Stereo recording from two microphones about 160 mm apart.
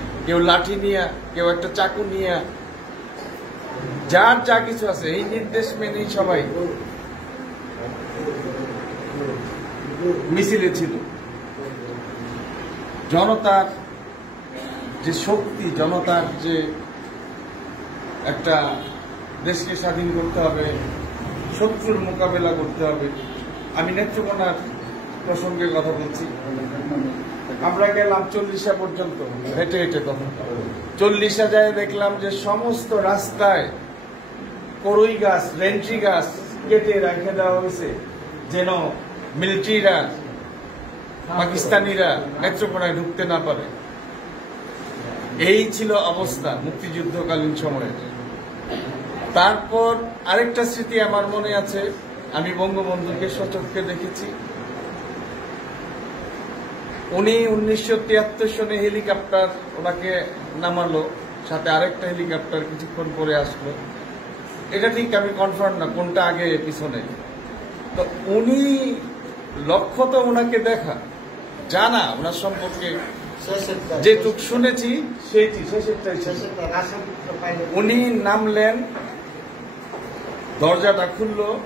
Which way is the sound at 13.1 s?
Centre (ahead or behind).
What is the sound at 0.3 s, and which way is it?
A man's voice, centre (ahead or behind).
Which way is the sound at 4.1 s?
Centre (ahead or behind).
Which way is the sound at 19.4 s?
45° right (ahead or behind).